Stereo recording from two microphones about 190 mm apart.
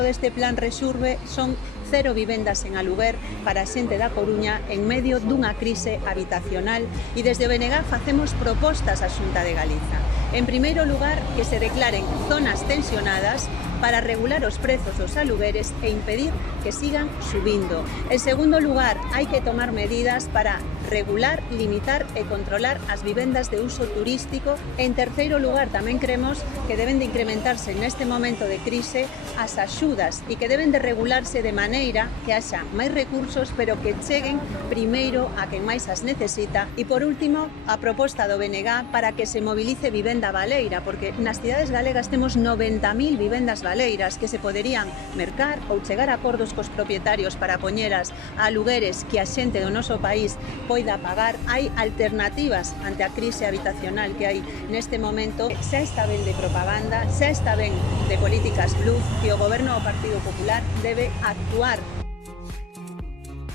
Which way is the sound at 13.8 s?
60° left (ahead or behind).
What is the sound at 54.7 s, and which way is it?
Speech, 60° left (ahead or behind).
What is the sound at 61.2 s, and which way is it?
Speech, 60° left (ahead or behind).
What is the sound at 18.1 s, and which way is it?
Speech, 60° left (ahead or behind).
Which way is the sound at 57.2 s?
60° left (ahead or behind).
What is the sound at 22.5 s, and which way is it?
Speech, 60° left (ahead or behind).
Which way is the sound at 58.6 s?
60° left (ahead or behind).